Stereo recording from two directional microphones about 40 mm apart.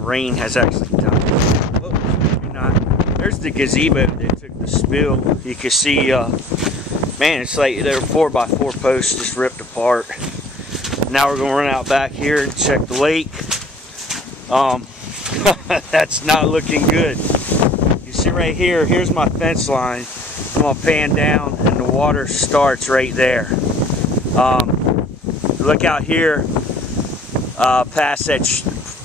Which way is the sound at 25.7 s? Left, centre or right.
Left.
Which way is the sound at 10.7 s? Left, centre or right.
Centre.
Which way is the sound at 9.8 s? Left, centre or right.
Left.